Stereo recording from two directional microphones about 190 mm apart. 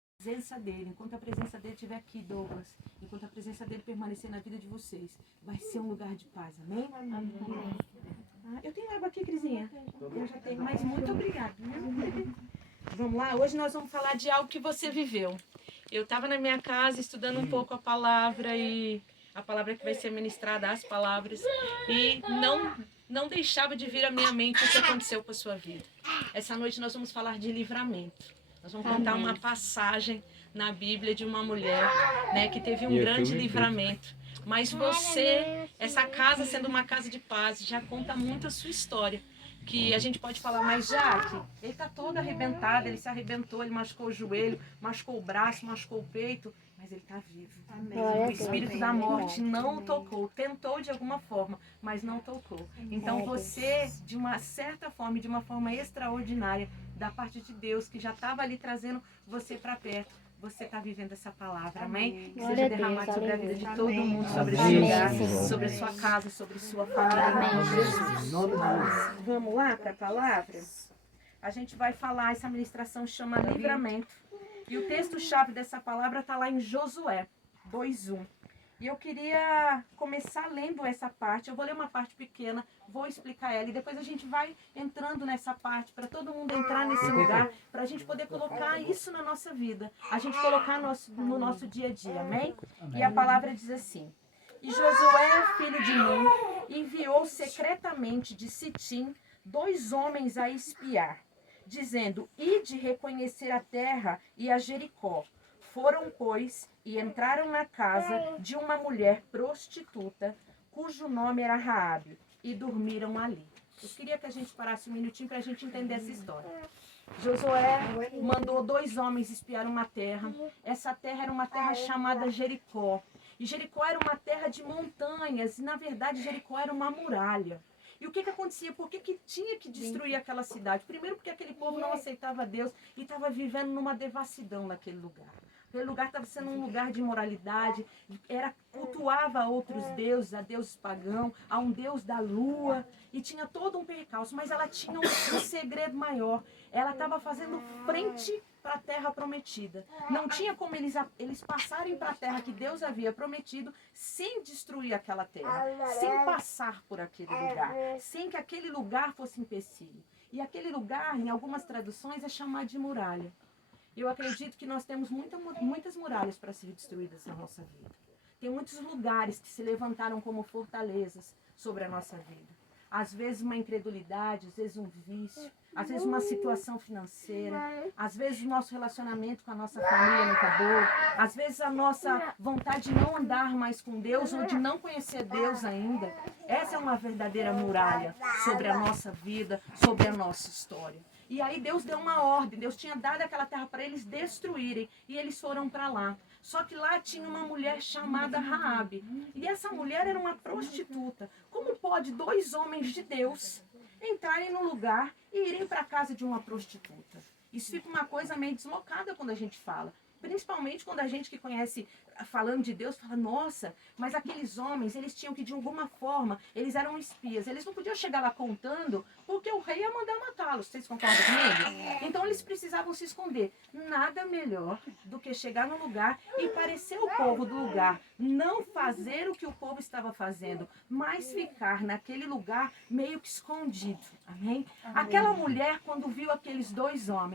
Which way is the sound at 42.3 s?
5° left (ahead or behind).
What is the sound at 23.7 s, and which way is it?
A woman's voice, 25° left (ahead or behind).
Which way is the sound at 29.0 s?
20° left (ahead or behind).